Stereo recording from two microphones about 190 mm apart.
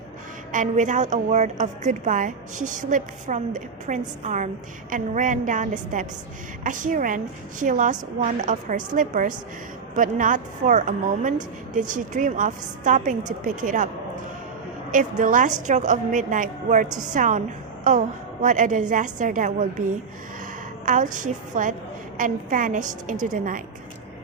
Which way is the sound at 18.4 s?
45° right (ahead or behind).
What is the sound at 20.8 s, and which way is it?
A woman's voice, 45° right (ahead or behind).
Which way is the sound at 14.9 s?
45° right (ahead or behind).